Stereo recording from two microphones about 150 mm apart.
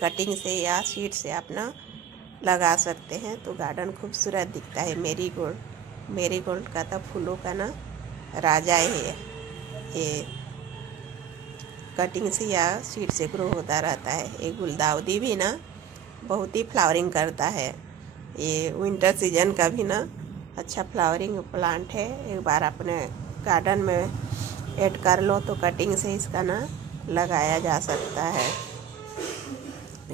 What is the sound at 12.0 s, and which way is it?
Speech, 20° right (ahead or behind).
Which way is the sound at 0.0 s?
15° right (ahead or behind).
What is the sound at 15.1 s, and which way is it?
A woman's voice, 20° right (ahead or behind).